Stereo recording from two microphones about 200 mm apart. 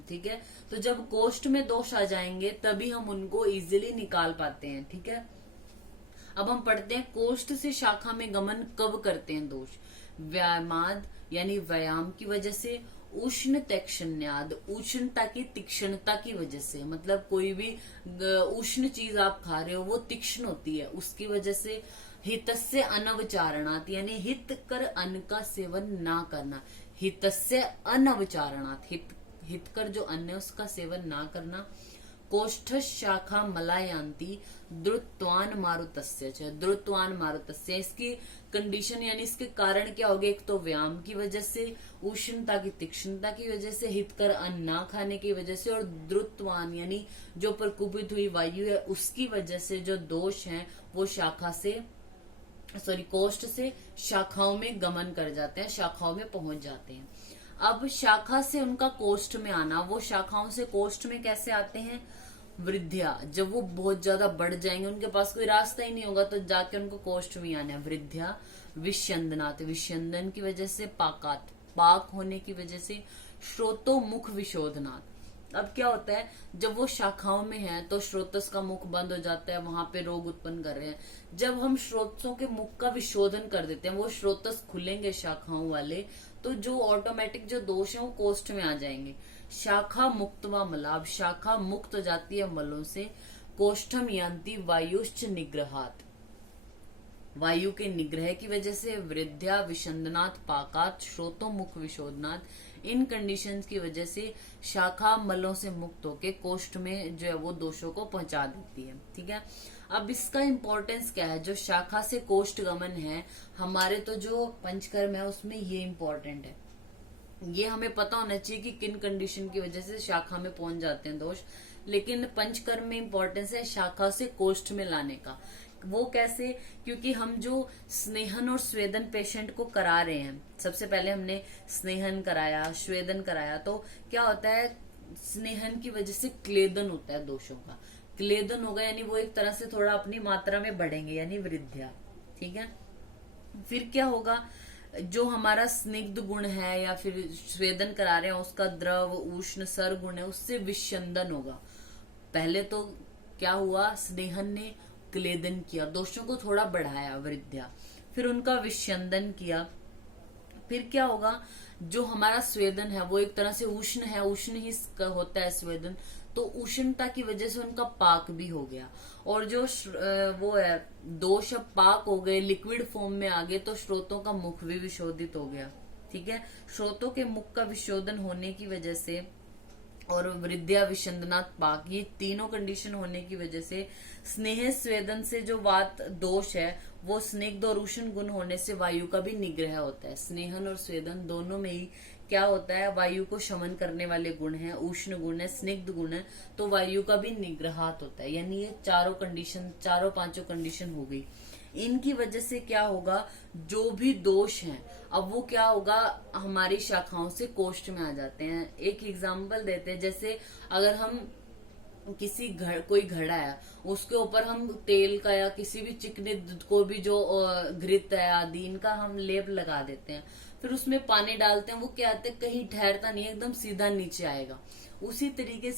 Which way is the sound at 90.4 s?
50° left (ahead or behind).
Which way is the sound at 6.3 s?
50° left (ahead or behind).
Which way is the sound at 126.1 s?
55° left (ahead or behind).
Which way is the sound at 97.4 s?
50° left (ahead or behind).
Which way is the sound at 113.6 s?
50° left (ahead or behind).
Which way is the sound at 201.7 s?
55° left (ahead or behind).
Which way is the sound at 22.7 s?
45° left (ahead or behind).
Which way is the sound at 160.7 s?
55° left (ahead or behind).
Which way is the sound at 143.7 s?
55° left (ahead or behind).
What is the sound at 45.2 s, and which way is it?
Speech, 50° left (ahead or behind).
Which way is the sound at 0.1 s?
45° left (ahead or behind).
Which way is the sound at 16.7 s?
45° left (ahead or behind).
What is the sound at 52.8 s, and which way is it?
Speech, 45° left (ahead or behind).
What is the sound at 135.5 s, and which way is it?
A woman's voice, 50° left (ahead or behind).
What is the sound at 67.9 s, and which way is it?
Speech, 50° left (ahead or behind).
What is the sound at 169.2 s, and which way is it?
Speech, 50° left (ahead or behind).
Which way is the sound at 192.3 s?
50° left (ahead or behind).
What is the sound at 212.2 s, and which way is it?
Speech, 50° left (ahead or behind).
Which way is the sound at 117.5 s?
50° left (ahead or behind).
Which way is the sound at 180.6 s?
50° left (ahead or behind).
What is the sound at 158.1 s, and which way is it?
Speech, 55° left (ahead or behind).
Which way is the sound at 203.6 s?
50° left (ahead or behind).